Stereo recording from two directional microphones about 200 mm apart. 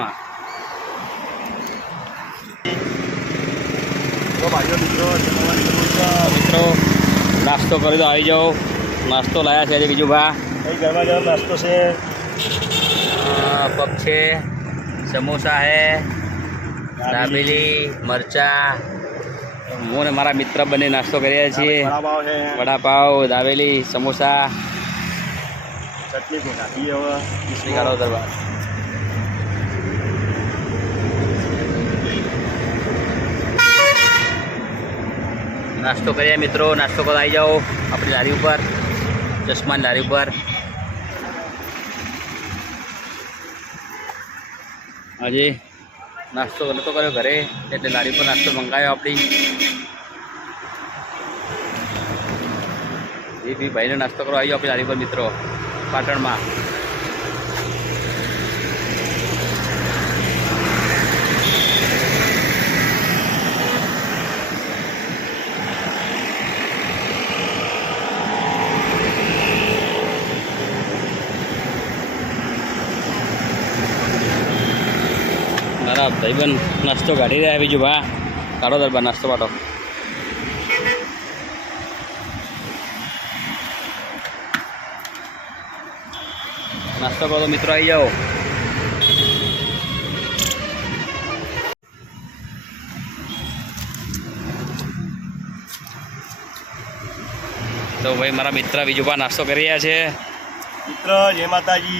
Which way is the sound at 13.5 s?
15° left (ahead or behind).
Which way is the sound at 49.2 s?
55° right (ahead or behind).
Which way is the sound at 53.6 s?
10° left (ahead or behind).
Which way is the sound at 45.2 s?
35° left (ahead or behind).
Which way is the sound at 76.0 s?
30° left (ahead or behind).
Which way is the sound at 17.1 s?
10° left (ahead or behind).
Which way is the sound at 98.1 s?
5° right (ahead or behind).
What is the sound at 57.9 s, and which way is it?
Vehicle, 60° right (ahead or behind).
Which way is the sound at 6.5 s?
20° left (ahead or behind).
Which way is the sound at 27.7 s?
15° left (ahead or behind).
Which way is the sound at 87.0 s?
20° left (ahead or behind).